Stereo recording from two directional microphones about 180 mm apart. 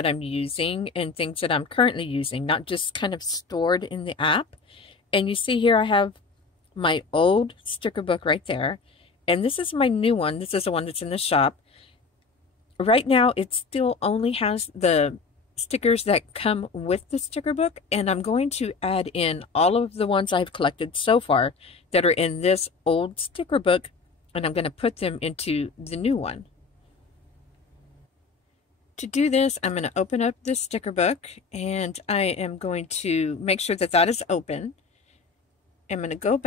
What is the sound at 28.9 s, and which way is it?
Speech, 40° left (ahead or behind).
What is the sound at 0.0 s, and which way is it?
A woman's voice, 35° left (ahead or behind).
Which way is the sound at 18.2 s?
35° left (ahead or behind).